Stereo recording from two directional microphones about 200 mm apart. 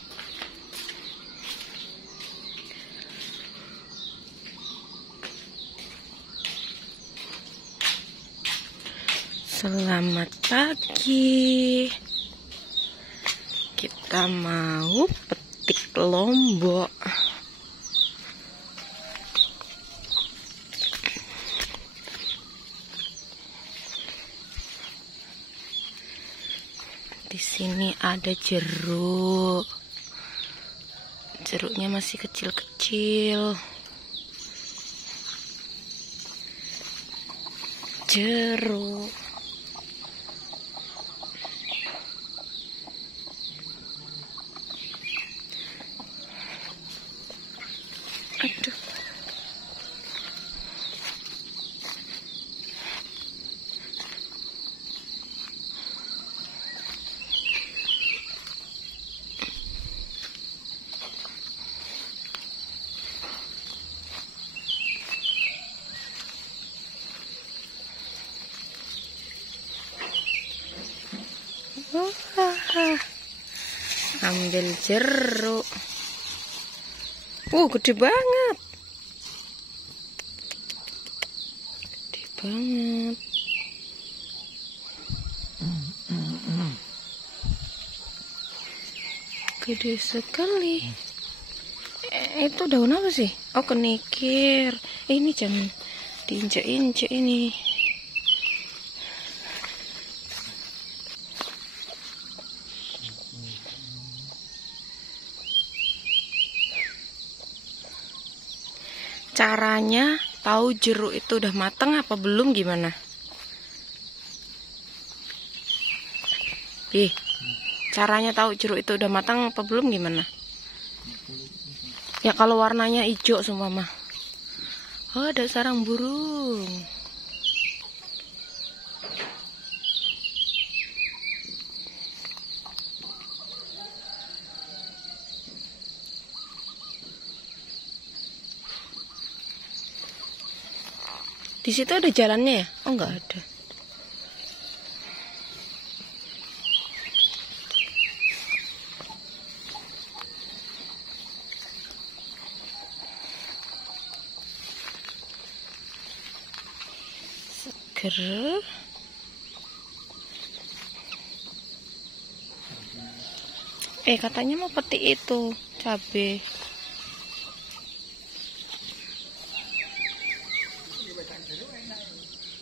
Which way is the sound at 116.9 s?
10° left (ahead or behind).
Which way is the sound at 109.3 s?
5° left (ahead or behind).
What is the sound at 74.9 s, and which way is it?
Speech, 5° left (ahead or behind).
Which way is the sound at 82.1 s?
10° left (ahead or behind).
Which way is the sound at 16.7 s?
20° left (ahead or behind).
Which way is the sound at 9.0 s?
15° left (ahead or behind).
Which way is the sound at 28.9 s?
10° right (ahead or behind).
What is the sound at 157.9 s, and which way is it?
Speech, centre (ahead or behind).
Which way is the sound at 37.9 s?
15° left (ahead or behind).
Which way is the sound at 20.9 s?
10° left (ahead or behind).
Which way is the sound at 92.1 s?
15° left (ahead or behind).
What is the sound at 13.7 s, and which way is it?
Speech, 5° left (ahead or behind).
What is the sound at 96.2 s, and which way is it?
Speech, 15° left (ahead or behind).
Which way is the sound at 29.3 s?
Centre (ahead or behind).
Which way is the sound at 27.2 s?
10° left (ahead or behind).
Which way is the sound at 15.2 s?
10° left (ahead or behind).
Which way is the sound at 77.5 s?
15° left (ahead or behind).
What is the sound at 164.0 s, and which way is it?
Speech, 5° left (ahead or behind).